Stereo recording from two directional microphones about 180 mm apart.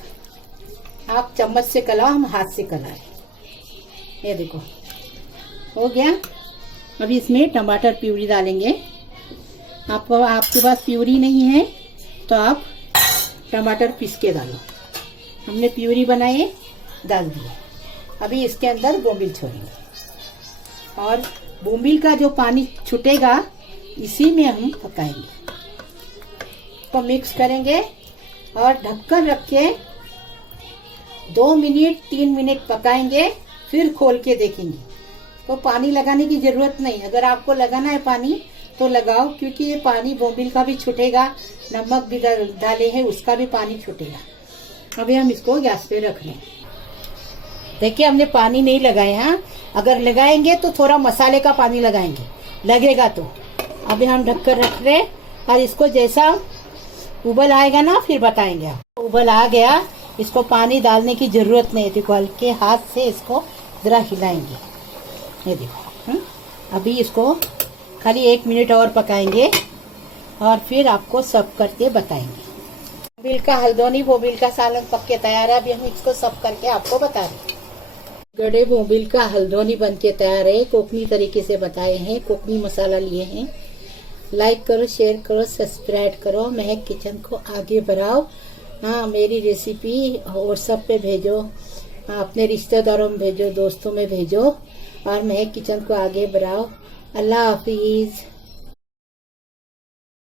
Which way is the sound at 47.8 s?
35° right (ahead or behind).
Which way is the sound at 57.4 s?
40° right (ahead or behind).